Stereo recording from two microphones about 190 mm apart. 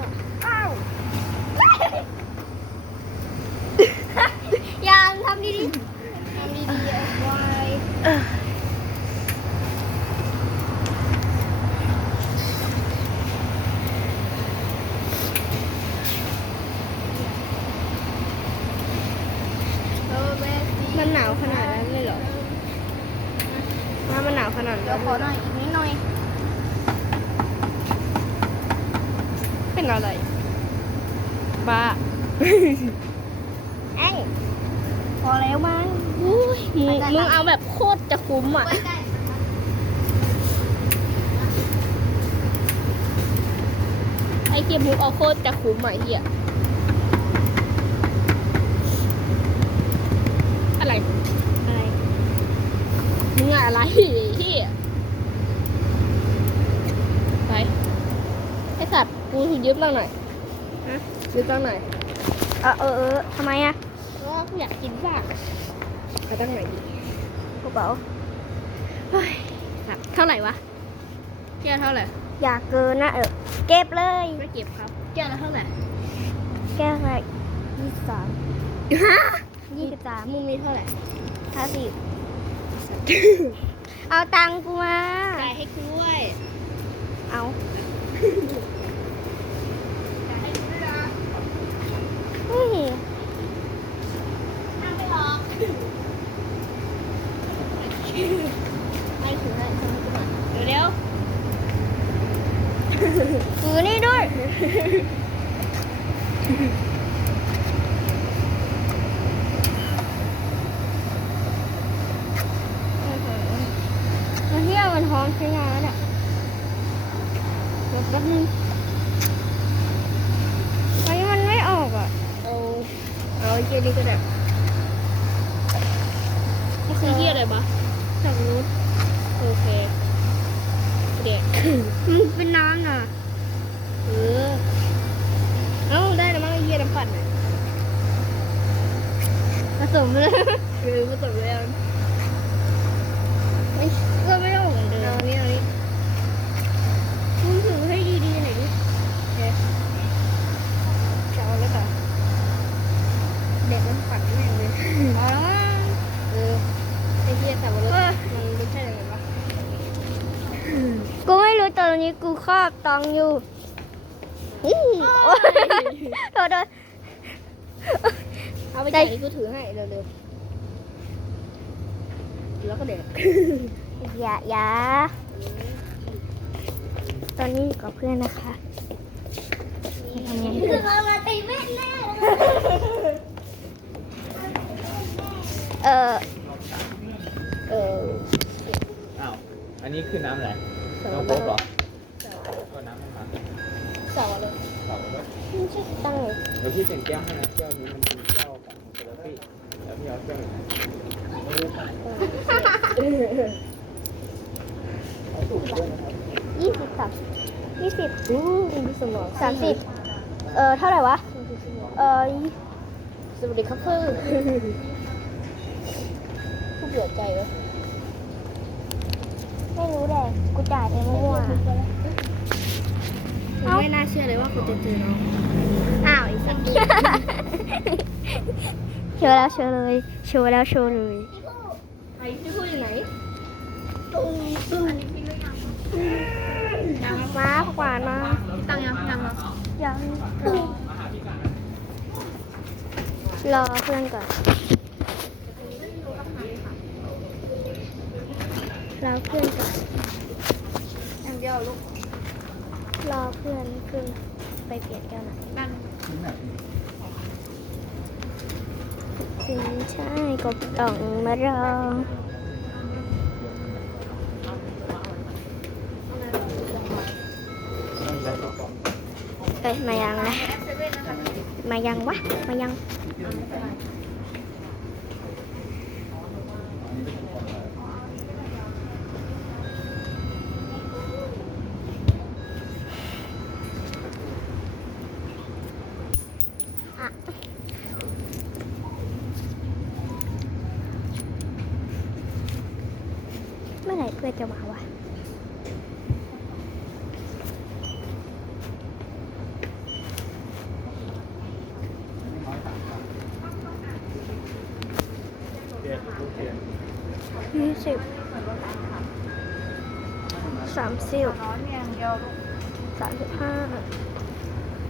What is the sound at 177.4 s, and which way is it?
Speech, 5° left (ahead or behind).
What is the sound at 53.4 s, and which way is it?
Speech, 20° right (ahead or behind).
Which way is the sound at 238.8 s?
55° right (ahead or behind).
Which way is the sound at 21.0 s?
35° left (ahead or behind).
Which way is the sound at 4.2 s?
10° left (ahead or behind).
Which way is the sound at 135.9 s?
25° right (ahead or behind).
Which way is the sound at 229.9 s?
35° left (ahead or behind).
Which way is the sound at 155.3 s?
60° right (ahead or behind).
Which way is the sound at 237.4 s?
5° left (ahead or behind).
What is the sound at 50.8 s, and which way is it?
Speech, 30° right (ahead or behind).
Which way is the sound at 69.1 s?
60° right (ahead or behind).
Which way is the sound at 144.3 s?
50° right (ahead or behind).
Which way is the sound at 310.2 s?
Centre (ahead or behind).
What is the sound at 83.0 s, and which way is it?
A child's voice, 40° right (ahead or behind).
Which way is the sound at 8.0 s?
10° left (ahead or behind).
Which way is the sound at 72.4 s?
15° left (ahead or behind).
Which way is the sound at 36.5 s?
30° right (ahead or behind).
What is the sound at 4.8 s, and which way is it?
Child singing, 10° left (ahead or behind).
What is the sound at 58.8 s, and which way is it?
A child's voice, 20° right (ahead or behind).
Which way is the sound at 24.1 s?
10° left (ahead or behind).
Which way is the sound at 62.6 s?
15° right (ahead or behind).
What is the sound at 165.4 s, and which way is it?
Speech, 10° right (ahead or behind).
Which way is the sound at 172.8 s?
15° right (ahead or behind).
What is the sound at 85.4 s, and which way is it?
A child's voice, 35° right (ahead or behind).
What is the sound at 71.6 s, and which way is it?
A child's voice, 60° right (ahead or behind).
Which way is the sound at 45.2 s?
25° right (ahead or behind).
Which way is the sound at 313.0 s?
5° left (ahead or behind).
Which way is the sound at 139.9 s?
40° right (ahead or behind).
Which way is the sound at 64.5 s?
30° right (ahead or behind).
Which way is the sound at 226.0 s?
10° right (ahead or behind).